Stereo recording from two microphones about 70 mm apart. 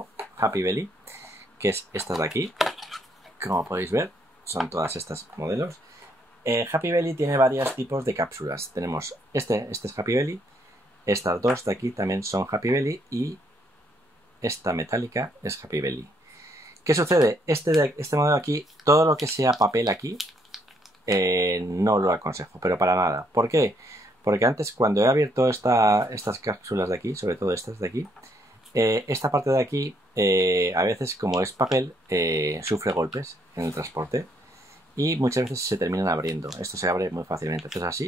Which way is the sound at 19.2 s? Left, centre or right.
Right.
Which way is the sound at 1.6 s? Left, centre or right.
Right.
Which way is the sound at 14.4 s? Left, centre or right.
Right.